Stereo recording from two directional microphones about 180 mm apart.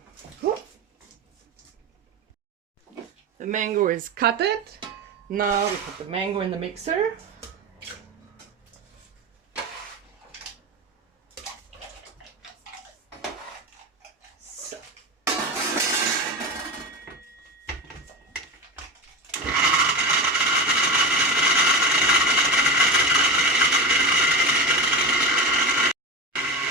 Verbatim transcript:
The mango is cut it. Now we put the mango in the mixer. So.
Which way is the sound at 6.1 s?
30° right (ahead or behind).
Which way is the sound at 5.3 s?
50° right (ahead or behind).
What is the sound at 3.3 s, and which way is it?
Speech, 45° right (ahead or behind).